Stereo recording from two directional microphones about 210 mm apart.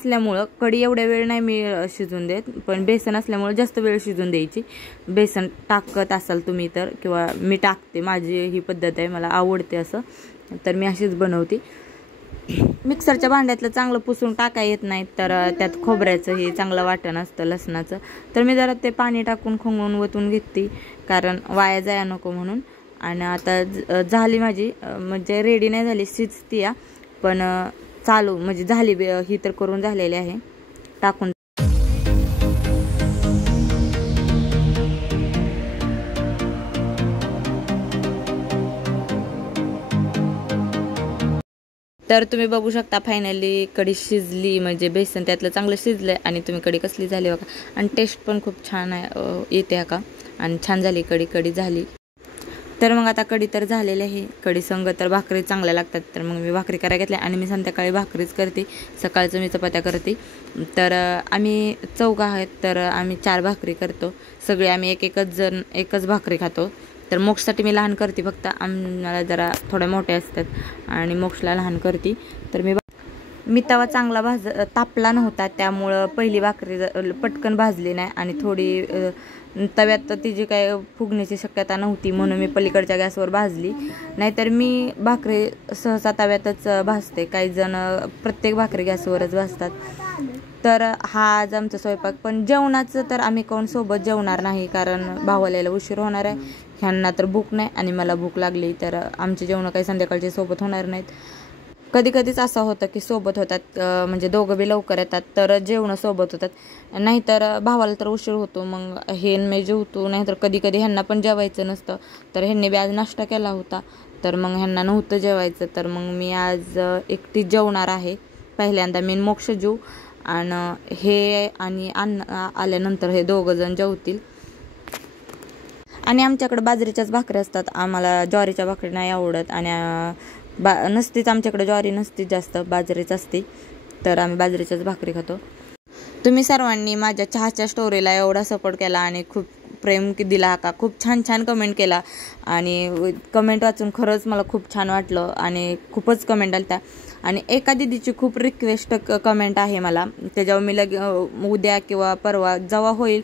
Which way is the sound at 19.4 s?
Centre (ahead or behind).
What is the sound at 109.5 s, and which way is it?
Speech, 20° left (ahead or behind).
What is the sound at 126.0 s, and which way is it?
A woman's voice, 15° left (ahead or behind).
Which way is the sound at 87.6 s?
15° left (ahead or behind).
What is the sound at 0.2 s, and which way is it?
Speech, 5° left (ahead or behind).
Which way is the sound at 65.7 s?
15° left (ahead or behind).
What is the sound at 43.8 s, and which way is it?
A woman's voice, 10° left (ahead or behind).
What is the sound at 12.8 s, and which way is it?
Speech, 15° left (ahead or behind).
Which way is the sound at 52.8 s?
10° left (ahead or behind).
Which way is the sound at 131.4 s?
10° left (ahead or behind).